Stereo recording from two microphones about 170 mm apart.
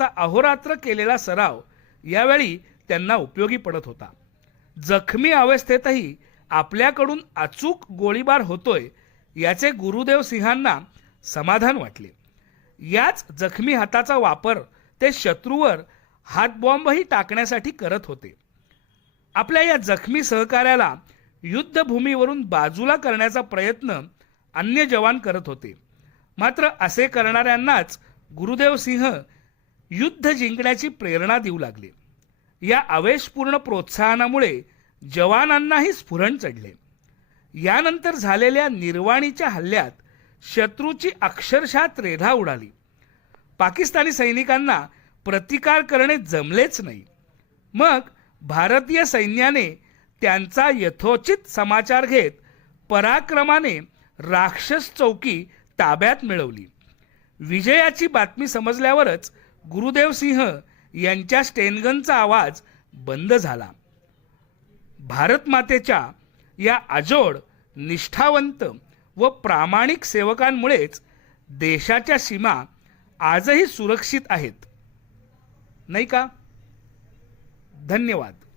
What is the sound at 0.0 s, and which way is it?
Speech, 45° left (ahead or behind).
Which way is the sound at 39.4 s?
45° left (ahead or behind).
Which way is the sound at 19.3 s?
45° left (ahead or behind).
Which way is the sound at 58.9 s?
45° left (ahead or behind).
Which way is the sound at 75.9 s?
35° left (ahead or behind).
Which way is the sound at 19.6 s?
40° left (ahead or behind).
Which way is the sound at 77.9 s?
30° left (ahead or behind).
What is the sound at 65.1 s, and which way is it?
Speech, 45° left (ahead or behind).